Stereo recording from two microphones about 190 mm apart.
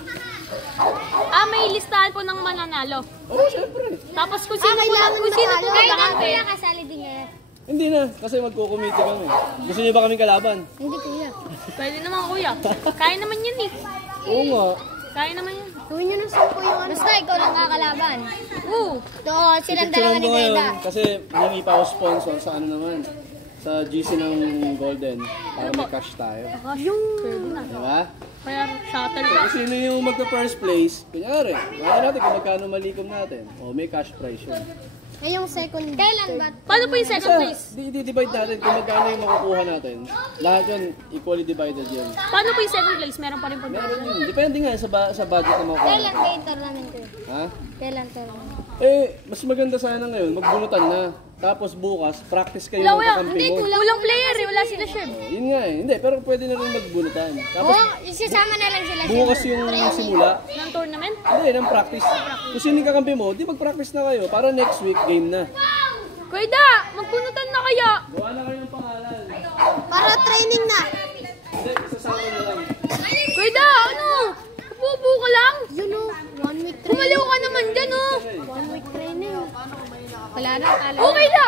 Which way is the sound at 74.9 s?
5° left (ahead or behind).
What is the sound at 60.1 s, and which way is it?
Speech, 40° right (ahead or behind).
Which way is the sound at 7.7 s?
35° right (ahead or behind).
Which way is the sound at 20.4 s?
35° right (ahead or behind).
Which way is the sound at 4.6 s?
15° right (ahead or behind).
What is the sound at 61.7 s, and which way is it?
Speech, 35° right (ahead or behind).